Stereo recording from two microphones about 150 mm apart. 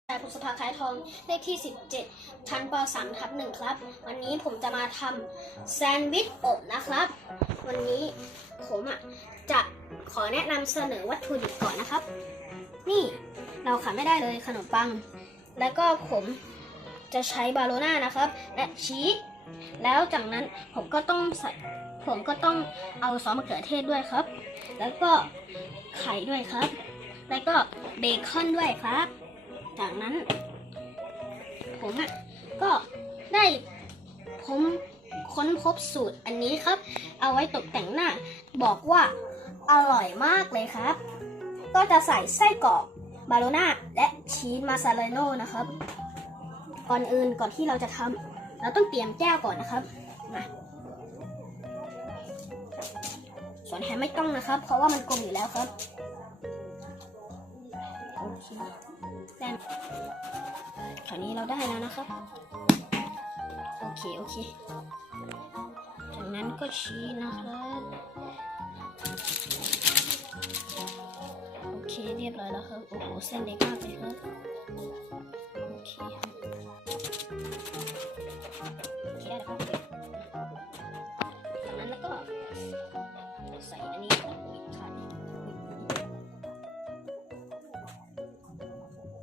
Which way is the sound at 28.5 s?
10° right (ahead or behind).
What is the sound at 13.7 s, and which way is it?
A woman's voice, 5° right (ahead or behind).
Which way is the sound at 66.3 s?
5° right (ahead or behind).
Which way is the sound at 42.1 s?
15° left (ahead or behind).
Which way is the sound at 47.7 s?
15° right (ahead or behind).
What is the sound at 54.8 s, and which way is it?
A woman's voice, 20° left (ahead or behind).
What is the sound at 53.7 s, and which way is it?
Speech, centre (ahead or behind).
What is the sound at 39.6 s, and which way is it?
A woman's voice, 20° left (ahead or behind).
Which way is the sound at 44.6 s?
10° left (ahead or behind).